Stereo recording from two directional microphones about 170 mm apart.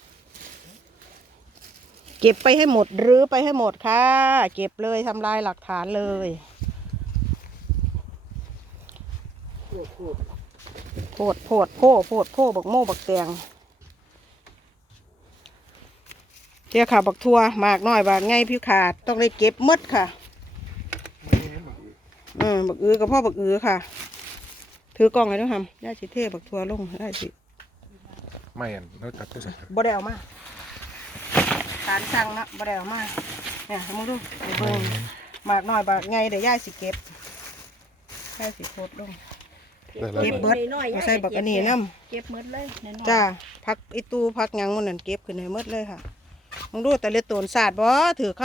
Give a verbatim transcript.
เก็บไปให้หมดรื้อไปให้หมดค่ะเก็บเลยทำลายหลักฐานเลยโพดโพดโพดโพดโพดบักโม่บักแตงเดี๋ยวค่ะบักทัวหมากน้อยบางไงพี่ขาดต้องได้เก็บมดค่ะอืมบักอือกับพ่อบักอือค่ะถือกล้องให้ด้วยทำย่าสิเทบักทัวลงได้สิไม่อันแล้วตัดตัวใส่บ่ได้เอามาการสั่งนะบ่ได้เอามาเนี่ยมึงดูเบิ่งหมากน้อยบางไงเดี๋ยวย่าสิเก็บย่าสิโพดลงเก็บเบิดใส่บักอันนี้น้ำเก็บเบิดเลยจ้าพักไอตู้พักยังมันนั่นเก็บขึ้นให้เบิดเลยค่ะมึงดูแต่เล็ดโตนศาสตร์บ่ถือ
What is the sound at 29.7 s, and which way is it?
Speech, 30° left (ahead or behind).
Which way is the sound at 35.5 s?
35° left (ahead or behind).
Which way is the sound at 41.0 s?
60° left (ahead or behind).